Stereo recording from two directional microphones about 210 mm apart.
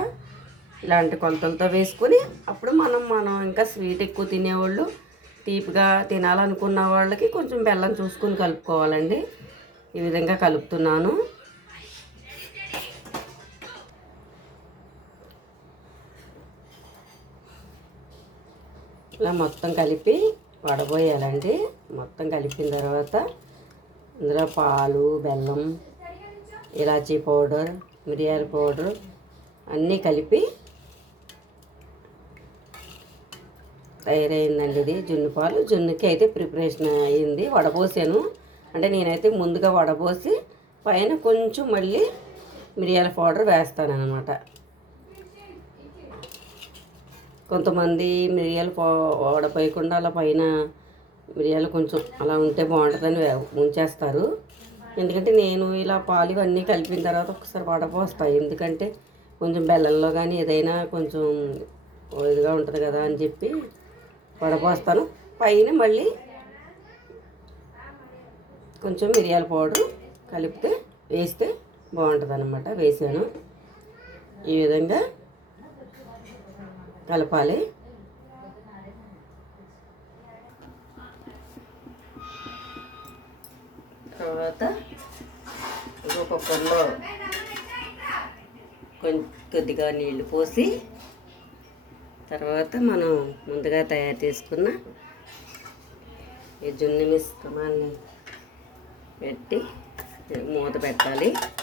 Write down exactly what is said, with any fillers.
ఇలాంటి కొలతలతో వేసుకుని అప్పుడు మనం మనం ఇంకా స్వీట్ ఎక్కువ తినేవాళ్ళు తీపిగా తినాలనుకున్న వాళ్ళకి కొంచెం బెల్లం చూసుకుని కలుపుకోవాలండి. ఈ విధంగా కలుపుతున్నాను. ఇలా మొత్తం కలిపి వడబోయాలండి. మొత్తం కలిపిన తర్వాత ఇందులో పాలు, బెల్లం, ఇలాచీ పౌడర్, మిరియాల పౌడర్ అన్నీ కలిపి తయారైందండి. ఇది జున్ను పాలు. జున్నుకి అయితే ప్రిపరేషన్ అయ్యింది. వడబోసాను అంటే నేనైతే ముందుగా వడబోసి పైన కొంచెం మళ్ళీ మిరియాల పౌడర్ వేస్తాను అన్నమాట. కొంతమంది మిరియాలు పో వడపోయకుండా అలా పైన మిరియాలు కొంచెం అలా ఉంటే బాగుంటుందని ఉంచేస్తారు. ఎందుకంటే నేను ఇలా పాలు ఇవన్నీ కలిపిన తర్వాత ఒకసారి వడపోస్తాయి. ఎందుకంటే కొంచెం బెల్లంలో కానీ ఏదైనా కొంచెం ఇదిగా ఉంటుంది కదా అని చెప్పి వడపోస్తాను. పైన మళ్ళీ కొంచెం మిరియాల పౌడర్ కలిపితే వేస్తే బాగుంటుంది అన్నమాట. వేసాను. ఈ విధంగా కలపాలి. తర్వాత ఒక పొల్లో కొంచెం కొద్దిగా నీళ్ళు పోసి తర్వాత మనం ముందుగా తయారు చేసుకున్న ఈ జున్ను మిశ్రమాన్ని పెట్టి మూత పెట్టాలి.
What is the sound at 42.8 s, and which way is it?
Speech, 40° right (ahead or behind).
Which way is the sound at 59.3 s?
35° right (ahead or behind).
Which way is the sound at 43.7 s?
30° right (ahead or behind).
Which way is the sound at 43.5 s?
10° right (ahead or behind).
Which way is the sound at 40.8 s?
30° right (ahead or behind).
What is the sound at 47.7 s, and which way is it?
Speech, 30° right (ahead or behind).